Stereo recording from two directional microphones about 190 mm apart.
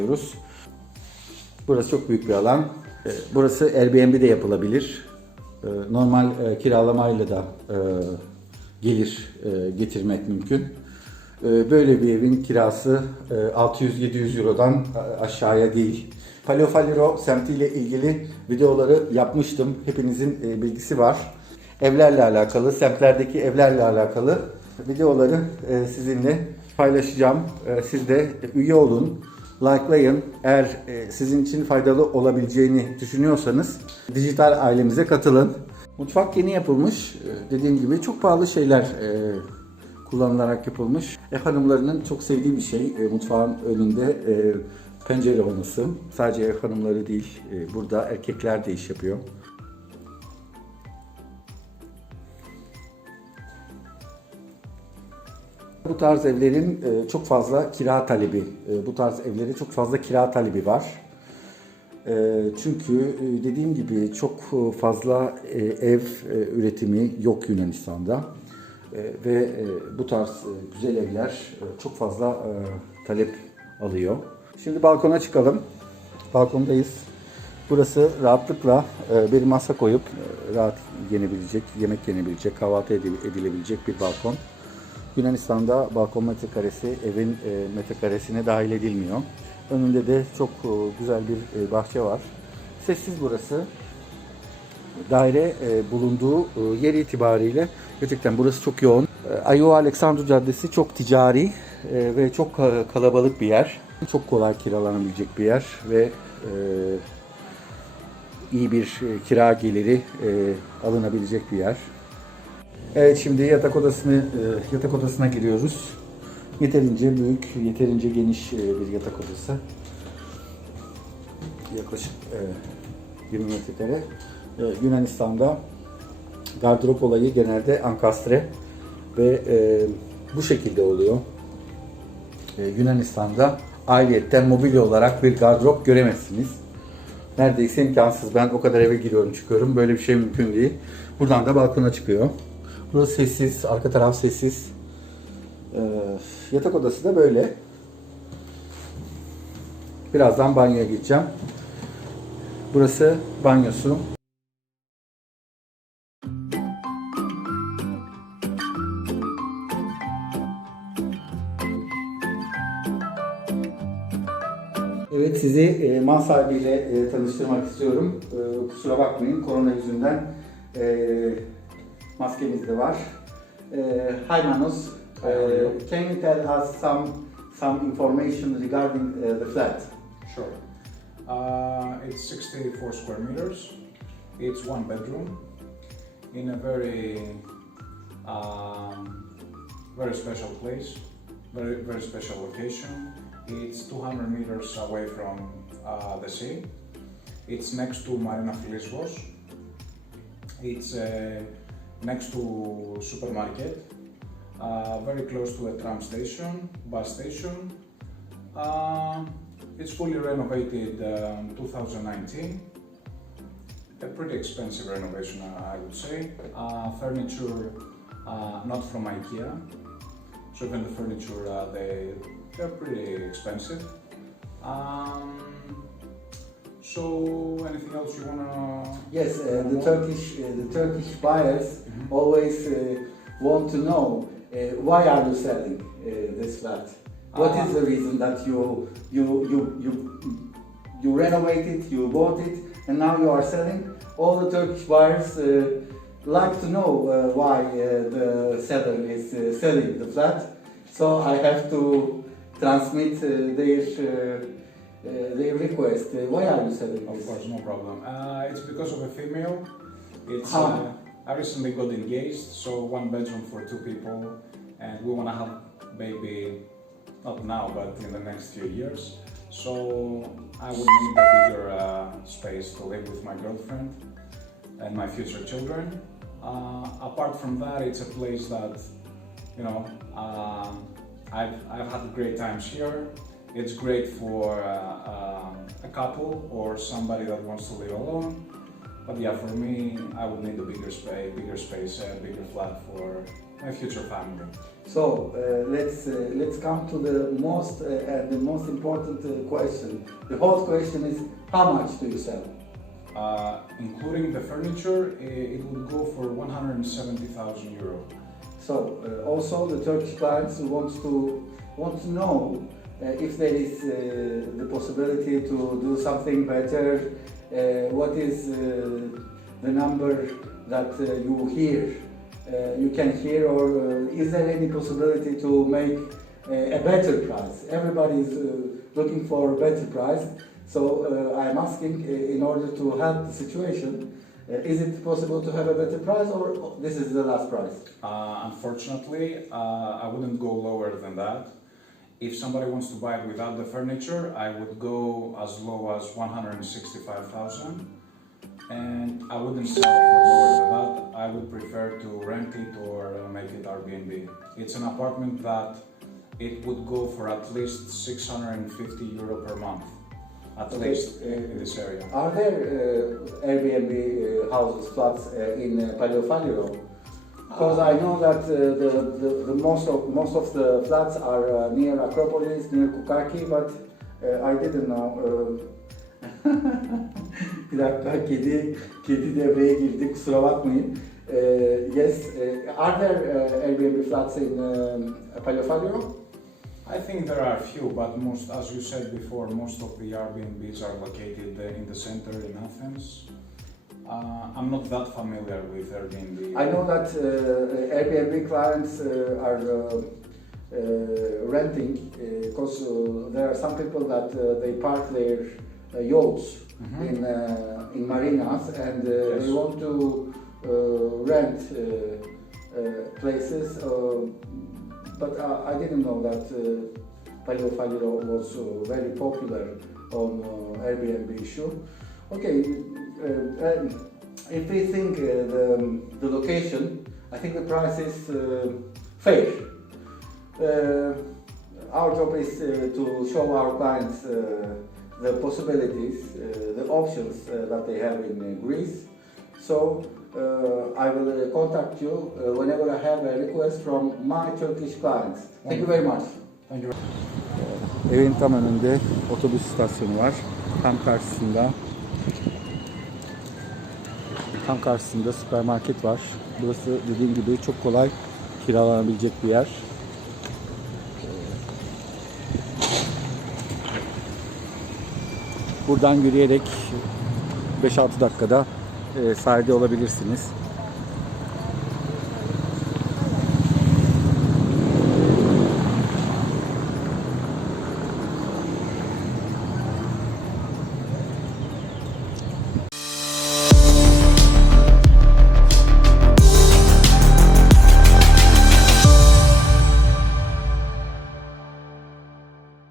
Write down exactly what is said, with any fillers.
yapıyoruz. Burası çok büyük bir alan. Burası Airbnb'de yapılabilir. Normal kiralamayla da gelir getirmek mümkün. Böyle bir evin kirası altı yüz yedi yüz Euro'dan aşağıya değil. Paleofaliro semtiyle ilgili videoları yapmıştım. Hepinizin bilgisi var. Evlerle alakalı, semtlerdeki evlerle alakalı videoları sizinle paylaşacağım. Siz de üye olun, likelayın. Eğer sizin için faydalı olabileceğini düşünüyorsanız dijital ailemize katılın. Mutfak yeni yapılmış. Dediğim gibi çok pahalı şeyler kullanılarak yapılmış. Ev hanımlarının çok sevdiği bir şey mutfağın önünde pencere olması. Sadece ev hanımları değil, burada erkekler de iş yapıyor. Bu tarz evlerin çok fazla kira talebi, bu tarz evlere çok fazla kira talebi var. Çünkü dediğim gibi çok fazla ev üretimi yok Yunanistan'da. Ve bu tarz güzel evler çok fazla talep alıyor. Şimdi balkona çıkalım. Balkondayız. Burası rahatlıkla bir masa koyup rahat yenebilecek, yemek yenebilecek, kahvaltı edilebilecek bir balkon. Yunanistan'da balkon metrekaresi evin metrekaresine dahil edilmiyor. Önünde de çok güzel bir bahçe var. Sessiz burası. Daire bulunduğu yer itibariyle gerçekten burası çok yoğun. Aio Alexandru Caddesi çok ticari ve çok kalabalık bir yer. Çok kolay kiralanabilecek bir yer ve iyi bir kira geliri alınabilecek bir yer. Evet, şimdi yatak odasını yatak odasına giriyoruz. Yeterince büyük, yeterince geniş bir yatak odası. Yaklaşık yirmi metrekare. Yunanistan'da gardırop olayı genelde ankastre ve bu şekilde oluyor. Yunanistan'da ayrıyetten mobilya olarak bir gardırop göremezsiniz. Neredeyse imkansız. Ben o kadar eve giriyorum, çıkıyorum. Böyle bir şey mümkün değil. Buradan da balkona çıkıyor. Burası sessiz, arka taraf sessiz. Ee, yatak odası da böyle. Birazdan banyoya gideceğim. Burası banyosu. Evet, sizi e, mal sahibiyle e, tanıştırmak istiyorum. E, kusura bakmayın, korona yüzünden e, maskemiz de var. E, hi Manos, uh, can you tell us some some information regarding uh, the flat? Sure. Uh, it's sixty-four square meters. It's one bedroom in a very um, very special place, very very special location. It's two hundred meters away from uh, the sea. It's next to Marina Filisvos. It's uh, next to supermarket, uh, very close to a tram station, bus station. Uh, it's fully renovated uh, in two thousand nineteen. A pretty expensive renovation, I would say. Uh, furniture uh, not from IKEA, so even the furniture uh, they they're pretty expensive. Um, so anything else you wanna? Yes, uh, the Turkish uh, the Turkish buyers mm-hmm. always uh, want to know uh, why are you selling uh, this flat? What uh, is the reason that you you you you you renovate it, you bought it, and now you are selling? All the Turkish buyers uh, like to know uh, why uh, the seller is uh, selling the flat. So I have to transmit uh, their, uh, uh, their request. Uh, why are you selling this? Of course, no problem. Uh, it's because of a female. It's, uh, I recently got engaged, so one bedroom for two people, and we want to have baby, not now, but in the next few years. So I would need a bigger uh, space to live with my girlfriend and my future children. Uh, apart from that, it's a place that, you know, uh, I've, I've had great times here. It's great for uh, uh, a couple or somebody that wants to live alone. But yeah, for me, I would need a bigger space, bigger space, a bigger flat for my future family. So uh, let's uh, let's come to the most uh, uh, the most important uh, question. The whole question is, how much do you sell? Uh, including the furniture, it, it would go for one hundred seventy thousand euro. So uh, also the Turkish clients want to want to know uh, if there is uh, the possibility to do something better. Uh, what is uh, the number that uh, you hear, uh, you can hear, or uh, is there any possibility to make uh, a better price? Everybody is uh, looking for a better price, so uh, I'm asking uh, in order to help the situation, uh, is it possible to have a better price, or this is the last price? Uh, unfortunately, uh, I wouldn't go lower than that. If somebody wants to buy it without the furniture, I would go as low as one hundred sixty-five thousand, and I wouldn't sell for lower than that. I would prefer to rent it or make it Airbnb. It's an apartment that it would go for at least six hundred fifty euro per month, at okay. least uh, in this area. Are there uh, Airbnb uh, houses, flats uh, in uh, Paleofaliro? Because I know that uh, the, the, the most of most of the flats are uh, near Acropolis, near Kukaki, but uh, I didn't know. Bir dakika, kedi kedi devreye girdi, kusura bakmayın. Uh, yes, uh, are there uh, Airbnb flats in uh, Paleofaliro? I think there are a few, but most, as you said before, most of the Airbnbs are located uh, in the center in Athens. Uh, I'm not that familiar with Airbnb. I know that uh, Airbnb clients uh, are uh, uh, renting because uh, uh, there are some people that uh, they park their uh, yachts mm-hmm. in uh, in marinas and uh, yes. they want to uh, rent uh, uh, places. Uh, but uh, I didn't know that uh, Paleofaliro was uh, very popular on uh, Airbnb issue. Okay. Uh, if we think uh, the, the location, I think the price is uh, fair. Uh, our job is uh, to show our clients uh, the possibilities, uh, the options uh, that they have in uh, Greece. So uh, I will uh, contact you uh, whenever I have a request from my Turkish clients. Thank you very much. Thank you. Evin tam önünde otobüs istasyonu var. Tam karşısında Tam karşısında süpermarket var. Burası dediğim gibi çok kolay kiralanabilecek bir yer. Buradan yürüyerek beş altı dakikada sahilde olabilirsiniz.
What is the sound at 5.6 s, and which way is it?
A man's voice, 25° right (ahead or behind).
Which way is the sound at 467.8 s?
40° right (ahead or behind).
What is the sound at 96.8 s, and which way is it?
Speech, 5° right (ahead or behind).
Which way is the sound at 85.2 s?
20° right (ahead or behind).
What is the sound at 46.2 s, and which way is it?
A man's voice, centre (ahead or behind).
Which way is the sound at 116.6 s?
20° right (ahead or behind).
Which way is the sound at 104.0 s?
25° right (ahead or behind).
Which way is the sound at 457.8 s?
40° right (ahead or behind).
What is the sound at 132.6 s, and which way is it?
Speech, 20° right (ahead or behind).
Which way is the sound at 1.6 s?
10° right (ahead or behind).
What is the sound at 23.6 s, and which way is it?
A man's voice, 20° right (ahead or behind).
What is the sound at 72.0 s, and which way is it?
Speech, 10° right (ahead or behind).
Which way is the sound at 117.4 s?
5° right (ahead or behind).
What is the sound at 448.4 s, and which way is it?
Speech, 15° right (ahead or behind).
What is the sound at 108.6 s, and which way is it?
Speech, 5° right (ahead or behind).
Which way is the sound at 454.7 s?
20° right (ahead or behind).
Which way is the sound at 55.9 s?
5° right (ahead or behind).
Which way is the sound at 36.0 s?
5° right (ahead or behind).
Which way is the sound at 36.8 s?
20° right (ahead or behind).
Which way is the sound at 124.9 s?
30° right (ahead or behind).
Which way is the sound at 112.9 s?
5° right (ahead or behind).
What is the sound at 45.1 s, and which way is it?
Speech, 30° right (ahead or behind).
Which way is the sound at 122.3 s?
10° right (ahead or behind).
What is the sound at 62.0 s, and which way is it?
Speech, 15° right (ahead or behind).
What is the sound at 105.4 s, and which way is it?
Speech, centre (ahead or behind).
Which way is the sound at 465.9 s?
35° right (ahead or behind).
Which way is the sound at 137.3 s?
10° right (ahead or behind).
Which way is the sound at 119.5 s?
5° right (ahead or behind).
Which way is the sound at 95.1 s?
15° right (ahead or behind).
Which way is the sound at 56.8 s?
20° right (ahead or behind).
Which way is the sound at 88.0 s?
5° right (ahead or behind).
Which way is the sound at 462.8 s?
35° right (ahead or behind).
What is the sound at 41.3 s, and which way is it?
Speech, 15° right (ahead or behind).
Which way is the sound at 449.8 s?
55° right (ahead or behind).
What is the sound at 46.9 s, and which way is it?
Speech, centre (ahead or behind).